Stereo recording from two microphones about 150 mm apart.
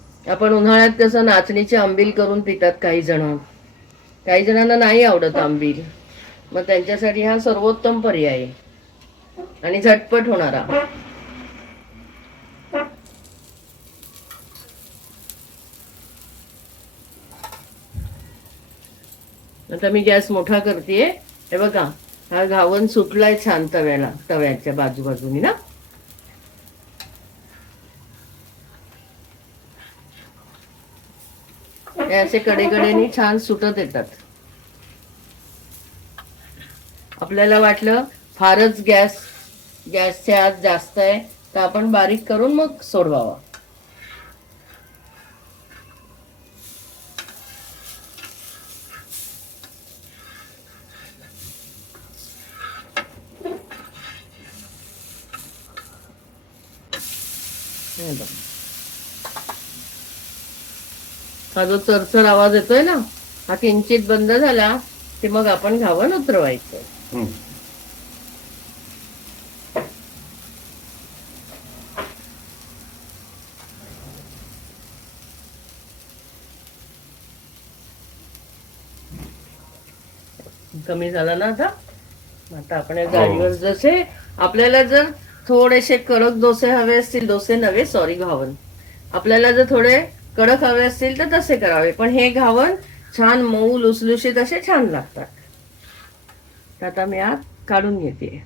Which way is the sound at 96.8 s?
55° left (ahead or behind).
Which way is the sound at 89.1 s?
30° left (ahead or behind).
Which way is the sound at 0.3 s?
50° left (ahead or behind).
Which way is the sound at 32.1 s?
60° left (ahead or behind).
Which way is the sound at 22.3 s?
55° left (ahead or behind).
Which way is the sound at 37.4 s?
55° left (ahead or behind).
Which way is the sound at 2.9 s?
35° left (ahead or behind).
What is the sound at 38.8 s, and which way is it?
Speech, 35° left (ahead or behind).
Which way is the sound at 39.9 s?
35° left (ahead or behind).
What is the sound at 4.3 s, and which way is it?
A woman's voice, 35° left (ahead or behind).